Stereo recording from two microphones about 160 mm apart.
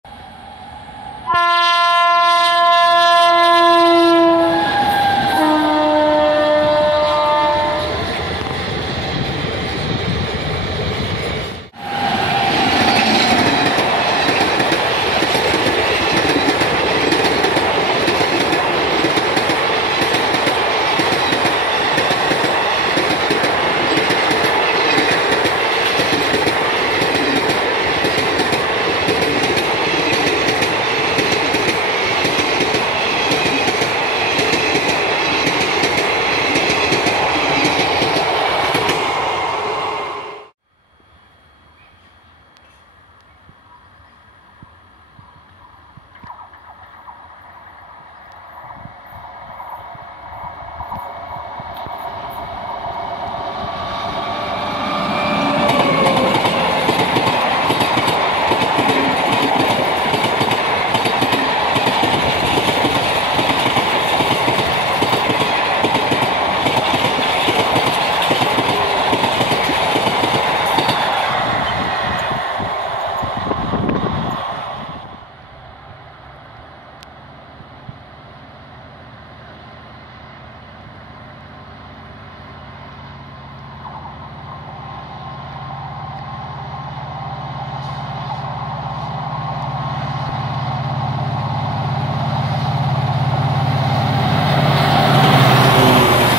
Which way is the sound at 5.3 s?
5° right (ahead or behind).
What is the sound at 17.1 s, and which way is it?
Train, 90° left.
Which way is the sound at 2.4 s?
15° left (ahead or behind).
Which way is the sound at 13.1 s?
65° left (ahead or behind).